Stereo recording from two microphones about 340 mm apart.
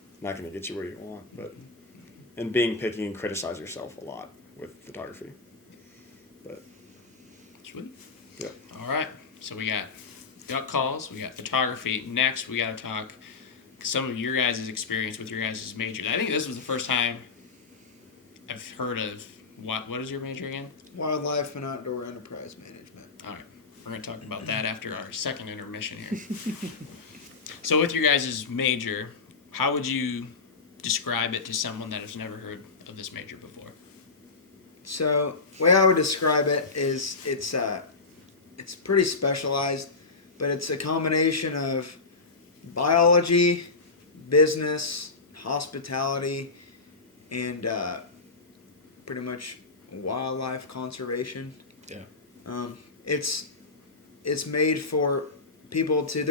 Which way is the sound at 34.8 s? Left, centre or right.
Left.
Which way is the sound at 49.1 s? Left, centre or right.
Left.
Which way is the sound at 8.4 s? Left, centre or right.
Left.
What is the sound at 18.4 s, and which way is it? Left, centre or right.
Speech, left.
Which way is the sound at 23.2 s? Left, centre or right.
Left.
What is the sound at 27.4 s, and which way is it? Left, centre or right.
Speech, left.